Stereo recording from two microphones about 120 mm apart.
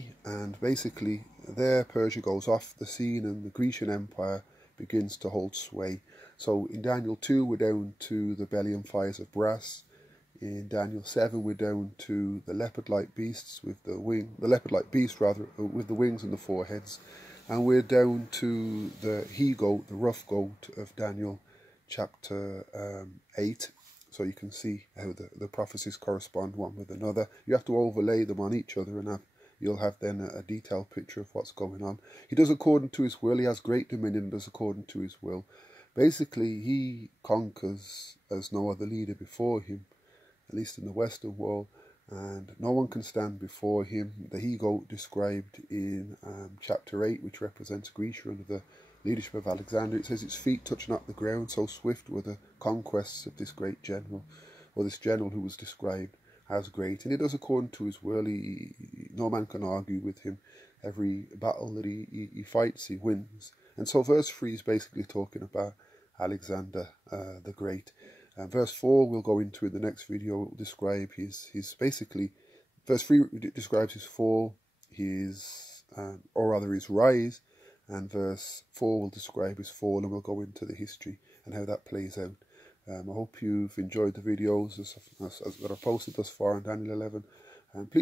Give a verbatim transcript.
and basically there Persia goes off the scene and the Grecian Empire begins to hold sway. So in Daniel two we're down to the Belium fires of brass. In Daniel seven we're down to the leopard-like beasts with the wing, the leopard-like beast rather, with the wings and the four heads, and we're down to the he-goat, the rough goat of Daniel chapter um, eight. So you can see how the, the prophecies correspond one with another. You have to overlay them on each other and have, you'll have then a, a detailed picture of what's going on. He does according to his will. He has great dominion and does according to his will. Basically, he conquers as no other leader before him, at least in the Western world, and no one can stand before him. The he-goat described in um, chapter eight, which represents Grecia under the leadership of Alexander, it says its feet touch not the ground, so swift were the conquests of this great general, or this general who was described as great. And he does according to his will. He, no man can argue with him. Every battle that he, he, he fights, he wins. And so verse three is basically talking about Alexander uh, the Great. Uh, verse four we'll go into in the next video. It will describe his, his basically, verse three describes his fall, his, um, or rather his rise, and verse four will describe his fall, and we'll go into the history and how that plays out. Um, I hope you've enjoyed the videos as, as, as that I've posted thus far on Daniel eleven. Um, please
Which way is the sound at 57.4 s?
10° left (ahead or behind).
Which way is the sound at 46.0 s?
10° left (ahead or behind).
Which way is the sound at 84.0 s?
10° left (ahead or behind).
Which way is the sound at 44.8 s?
35° left (ahead or behind).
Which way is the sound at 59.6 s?
10° left (ahead or behind).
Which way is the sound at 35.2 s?
15° left (ahead or behind).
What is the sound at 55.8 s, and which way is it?
Speech, 10° left (ahead or behind).